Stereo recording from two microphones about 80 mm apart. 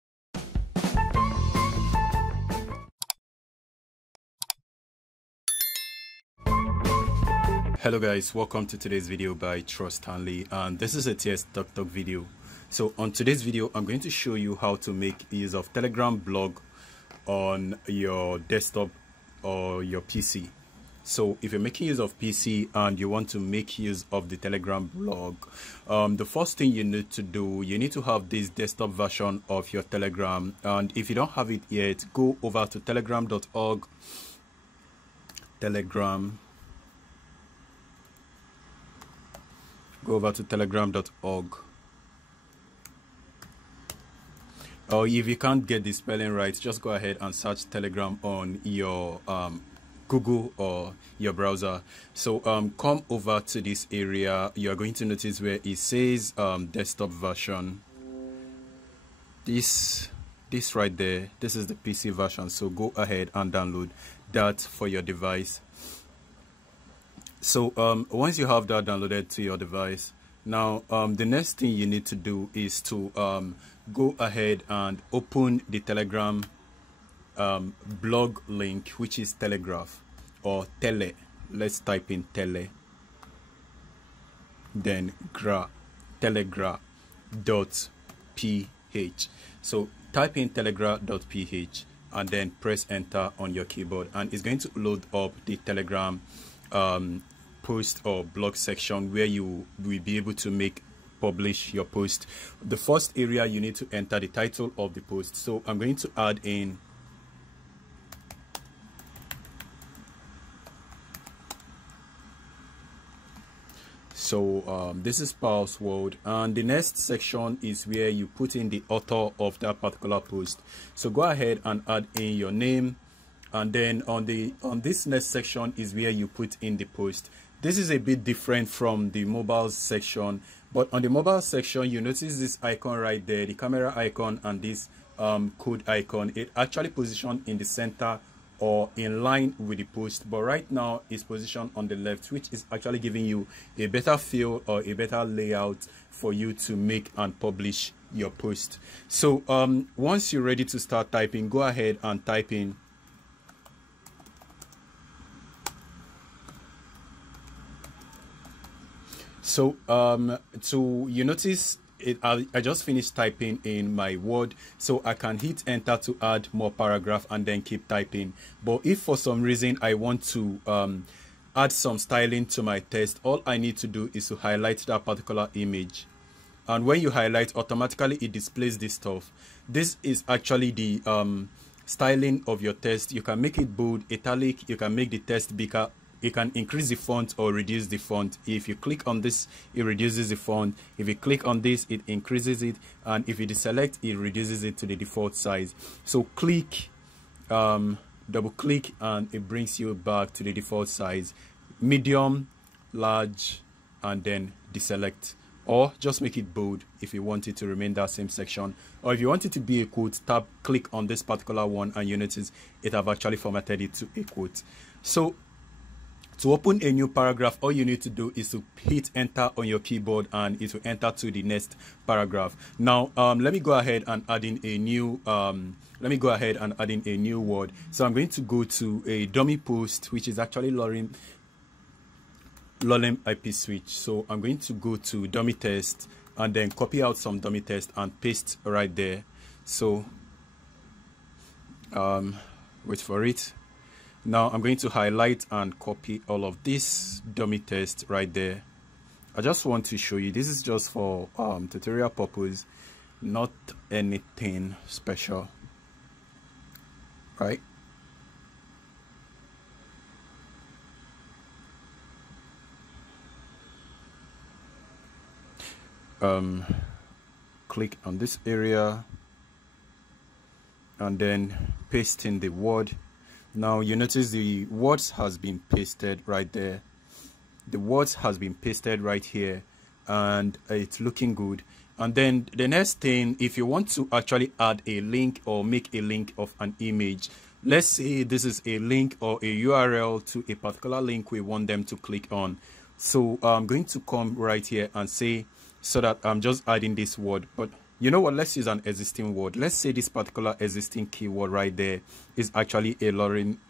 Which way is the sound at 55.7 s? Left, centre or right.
Centre.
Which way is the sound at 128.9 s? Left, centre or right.
Centre.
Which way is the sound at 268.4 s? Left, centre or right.
Left.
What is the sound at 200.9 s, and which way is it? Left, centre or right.
Speech, centre.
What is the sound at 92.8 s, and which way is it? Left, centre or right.
Speech, right.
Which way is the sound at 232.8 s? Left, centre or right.
Centre.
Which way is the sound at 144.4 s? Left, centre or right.
Centre.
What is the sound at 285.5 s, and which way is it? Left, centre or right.
Speech, centre.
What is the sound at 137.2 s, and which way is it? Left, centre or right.
Speech, right.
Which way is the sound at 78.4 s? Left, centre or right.
Right.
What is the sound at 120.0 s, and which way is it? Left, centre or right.
Speech, right.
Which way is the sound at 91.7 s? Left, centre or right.
Centre.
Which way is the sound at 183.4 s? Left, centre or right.
Right.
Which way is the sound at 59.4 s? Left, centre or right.
Centre.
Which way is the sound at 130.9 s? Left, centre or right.
Right.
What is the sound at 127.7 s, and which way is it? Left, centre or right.
Speech, centre.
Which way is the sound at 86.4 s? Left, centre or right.
Centre.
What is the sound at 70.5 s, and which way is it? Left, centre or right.
Speech, left.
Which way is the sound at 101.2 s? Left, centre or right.
Right.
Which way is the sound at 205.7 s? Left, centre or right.
Centre.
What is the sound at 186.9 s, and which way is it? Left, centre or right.
Speech, centre.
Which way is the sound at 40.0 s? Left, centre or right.
Centre.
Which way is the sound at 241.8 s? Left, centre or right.
Centre.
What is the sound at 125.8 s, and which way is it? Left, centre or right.
Speech, right.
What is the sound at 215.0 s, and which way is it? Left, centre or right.
Speech, centre.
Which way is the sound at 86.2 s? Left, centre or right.
Right.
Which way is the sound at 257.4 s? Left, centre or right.
Left.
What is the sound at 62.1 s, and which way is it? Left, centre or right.
Speech, left.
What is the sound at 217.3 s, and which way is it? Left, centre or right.
Speech, centre.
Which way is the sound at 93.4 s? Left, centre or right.
Right.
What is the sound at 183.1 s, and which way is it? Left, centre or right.
Speech, right.